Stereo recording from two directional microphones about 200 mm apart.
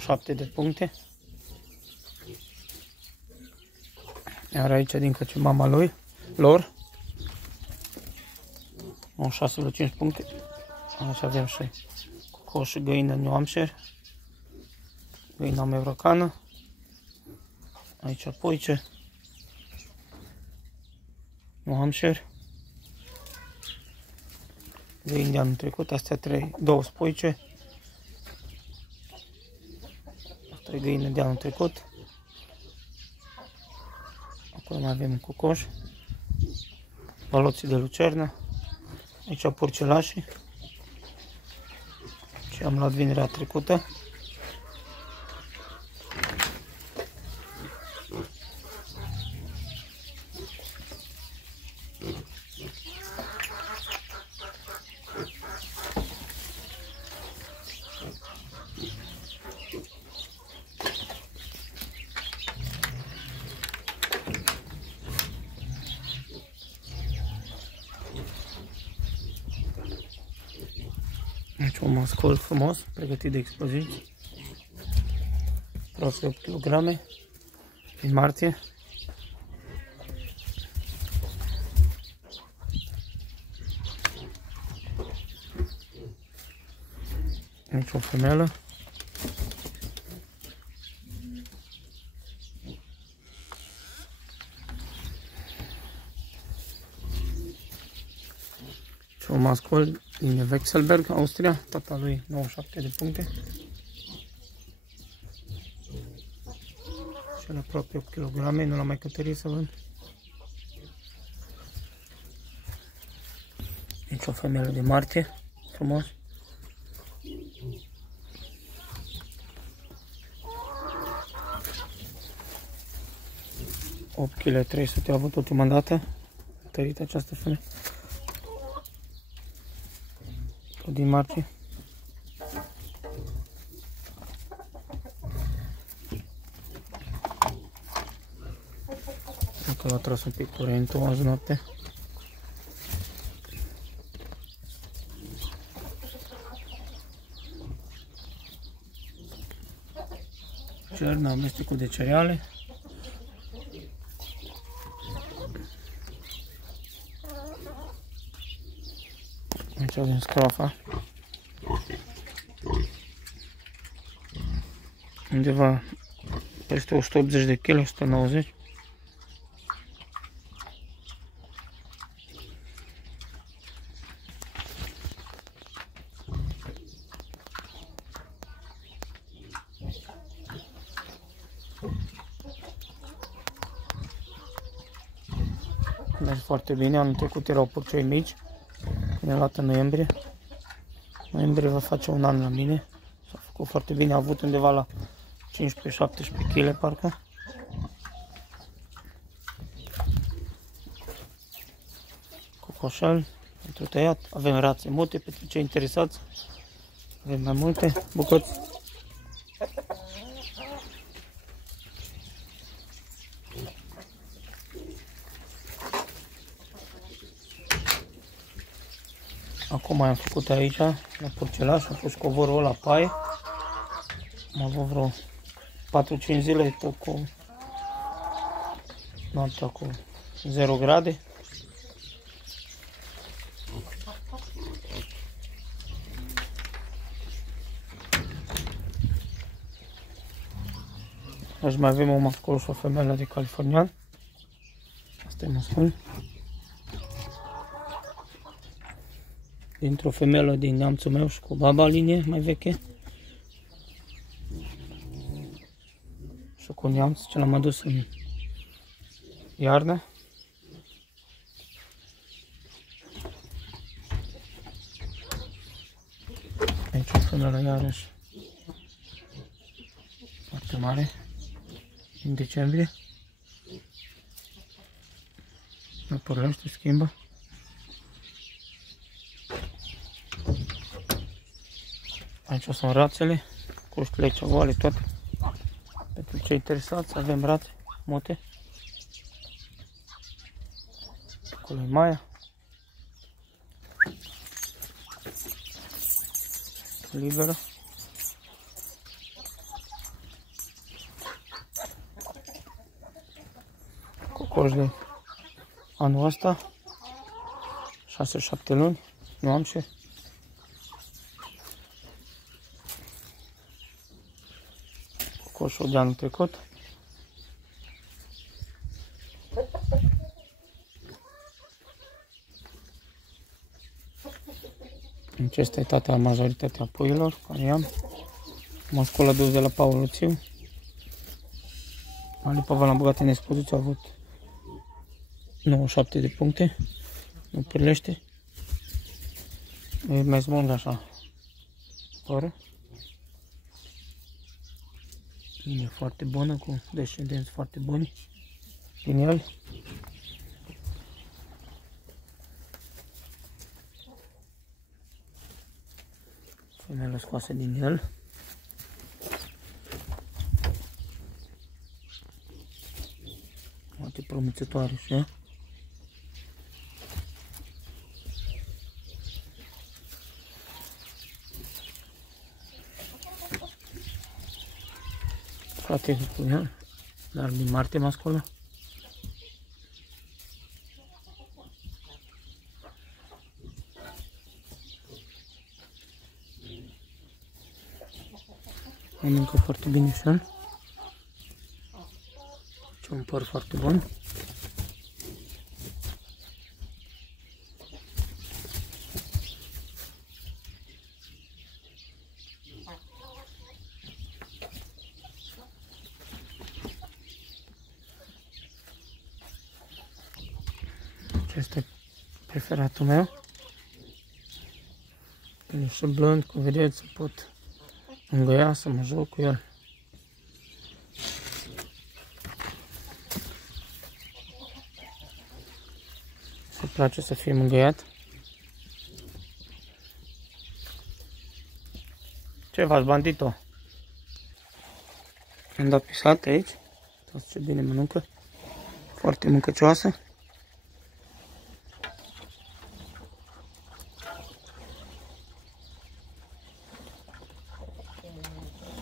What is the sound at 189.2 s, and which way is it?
Speech, 15° right (ahead or behind).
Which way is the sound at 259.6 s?
5° left (ahead or behind).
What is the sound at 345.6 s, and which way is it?
Speech, 10° left (ahead or behind).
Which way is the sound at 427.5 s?
Centre (ahead or behind).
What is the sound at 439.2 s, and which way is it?
Speech, 5° right (ahead or behind).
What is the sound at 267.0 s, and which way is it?
Speech, centre (ahead or behind).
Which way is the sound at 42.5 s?
Centre (ahead or behind).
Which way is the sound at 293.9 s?
55° right (ahead or behind).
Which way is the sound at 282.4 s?
Centre (ahead or behind).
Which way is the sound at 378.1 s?
5° left (ahead or behind).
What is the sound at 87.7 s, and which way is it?
Speech, 10° right (ahead or behind).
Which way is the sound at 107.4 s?
15° right (ahead or behind).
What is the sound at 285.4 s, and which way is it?
Livestock, 30° right (ahead or behind).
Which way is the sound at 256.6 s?
15° left (ahead or behind).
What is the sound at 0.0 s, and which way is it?
Speech, centre (ahead or behind).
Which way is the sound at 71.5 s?
40° right (ahead or behind).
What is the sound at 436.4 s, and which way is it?
Speech, 15° right (ahead or behind).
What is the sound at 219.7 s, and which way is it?
Speech, centre (ahead or behind).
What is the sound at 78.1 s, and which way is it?
Speech, 20° right (ahead or behind).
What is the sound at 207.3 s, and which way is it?
Speech, 5° right (ahead or behind).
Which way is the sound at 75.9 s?
15° right (ahead or behind).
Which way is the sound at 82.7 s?
25° left (ahead or behind).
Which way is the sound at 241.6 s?
5° left (ahead or behind).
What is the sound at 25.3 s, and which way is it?
Speech, 5° left (ahead or behind).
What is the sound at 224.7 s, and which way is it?
Speech, 5° left (ahead or behind).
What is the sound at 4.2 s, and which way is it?
Speech, 10° left (ahead or behind).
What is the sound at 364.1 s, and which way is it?
Speech, 10° left (ahead or behind).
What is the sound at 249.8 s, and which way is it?
Speech, 25° left (ahead or behind).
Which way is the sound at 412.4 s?
15° right (ahead or behind).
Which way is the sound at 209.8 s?
10° right (ahead or behind).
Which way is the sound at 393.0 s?
Centre (ahead or behind).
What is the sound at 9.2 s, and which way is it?
Speech, 5° left (ahead or behind).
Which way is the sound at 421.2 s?
60° left (ahead or behind).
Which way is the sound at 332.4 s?
25° left (ahead or behind).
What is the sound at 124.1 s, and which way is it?
Speech, 10° left (ahead or behind).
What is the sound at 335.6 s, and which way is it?
Speech, 30° left (ahead or behind).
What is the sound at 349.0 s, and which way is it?
Speech, 20° left (ahead or behind).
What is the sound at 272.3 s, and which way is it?
Speech, 10° right (ahead or behind).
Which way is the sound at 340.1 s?
15° left (ahead or behind).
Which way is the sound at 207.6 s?
10° left (ahead or behind).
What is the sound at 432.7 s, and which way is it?
Speech, 5° right (ahead or behind).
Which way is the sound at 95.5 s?
15° left (ahead or behind).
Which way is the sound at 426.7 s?
15° right (ahead or behind).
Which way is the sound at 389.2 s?
20° left (ahead or behind).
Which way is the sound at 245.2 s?
10° left (ahead or behind).